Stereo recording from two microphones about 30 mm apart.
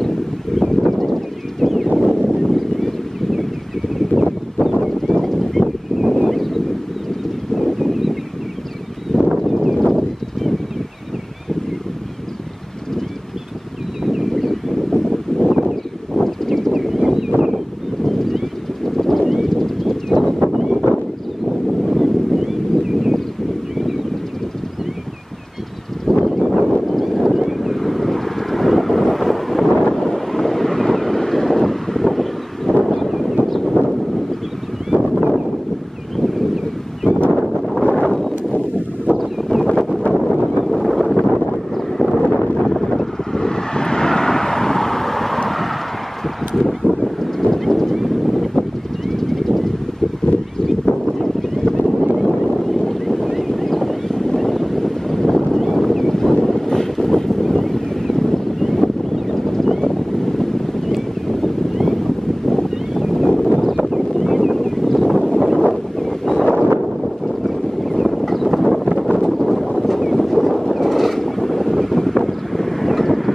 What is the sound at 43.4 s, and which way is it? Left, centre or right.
Vehicle, left.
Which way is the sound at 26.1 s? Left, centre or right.
Centre.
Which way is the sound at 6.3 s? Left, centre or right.
Centre.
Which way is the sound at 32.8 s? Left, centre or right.
Centre.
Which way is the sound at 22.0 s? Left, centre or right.
Centre.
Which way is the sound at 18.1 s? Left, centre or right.
Centre.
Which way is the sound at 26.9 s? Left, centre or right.
Centre.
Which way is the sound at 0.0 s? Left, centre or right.
Centre.